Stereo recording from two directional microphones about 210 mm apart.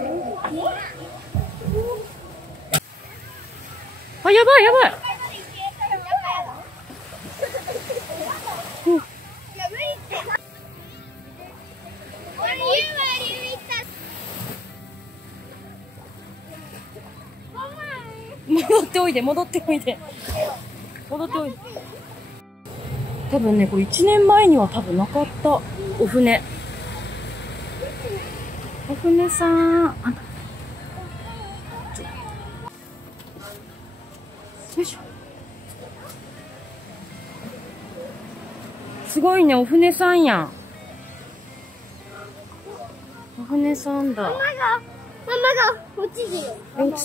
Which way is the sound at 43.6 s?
5° right (ahead or behind).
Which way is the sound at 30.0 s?
5° right (ahead or behind).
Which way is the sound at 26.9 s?
55° left (ahead or behind).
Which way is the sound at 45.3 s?
10° right (ahead or behind).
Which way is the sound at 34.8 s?
5° right (ahead or behind).